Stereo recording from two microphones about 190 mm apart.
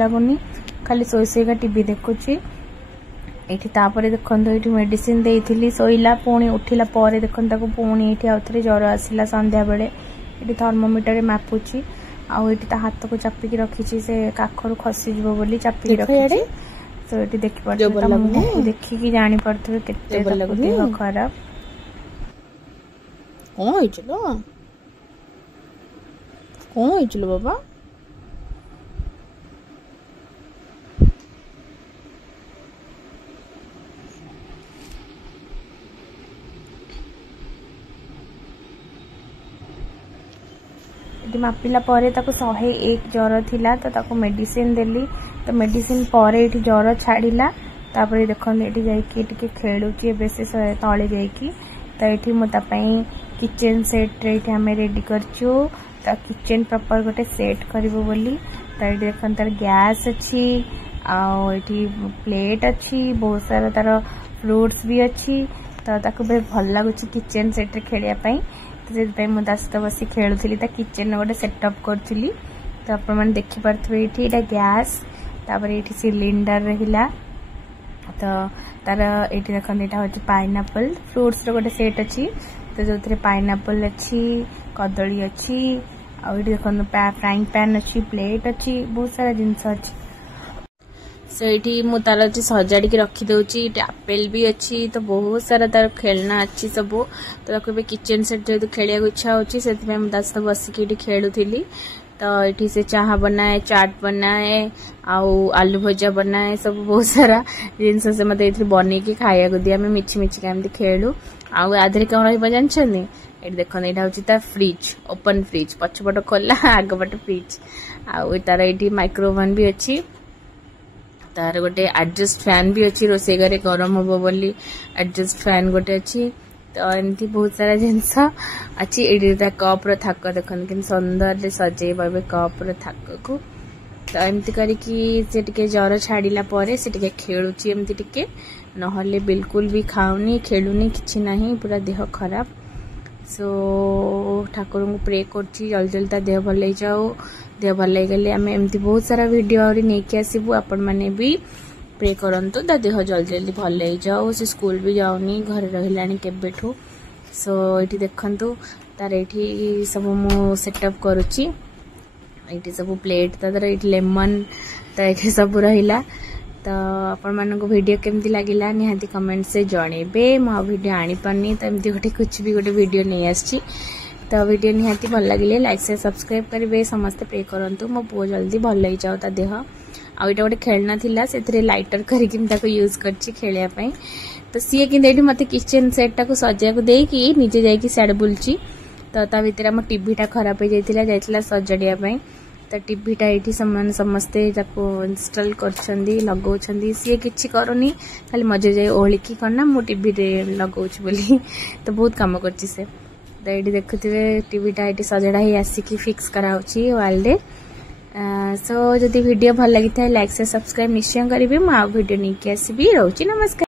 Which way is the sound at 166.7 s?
15° left (ahead or behind).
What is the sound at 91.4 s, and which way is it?
A woman's voice, 20° left (ahead or behind).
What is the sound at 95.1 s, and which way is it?
Speech, 15° left (ahead or behind).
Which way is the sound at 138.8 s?
15° left (ahead or behind).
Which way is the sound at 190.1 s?
15° left (ahead or behind).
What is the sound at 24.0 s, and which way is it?
Speech, 20° left (ahead or behind).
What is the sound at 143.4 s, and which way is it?
A woman's voice, 15° left (ahead or behind).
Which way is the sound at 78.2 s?
10° left (ahead or behind).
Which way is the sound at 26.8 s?
25° left (ahead or behind).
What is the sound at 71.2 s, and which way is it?
A woman's voice, 10° left (ahead or behind).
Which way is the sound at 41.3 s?
15° left (ahead or behind).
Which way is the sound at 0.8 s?
15° left (ahead or behind).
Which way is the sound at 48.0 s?
10° left (ahead or behind).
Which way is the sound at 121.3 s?
15° left (ahead or behind).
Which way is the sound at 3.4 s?
15° left (ahead or behind).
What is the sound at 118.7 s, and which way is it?
Speech, 15° left (ahead or behind).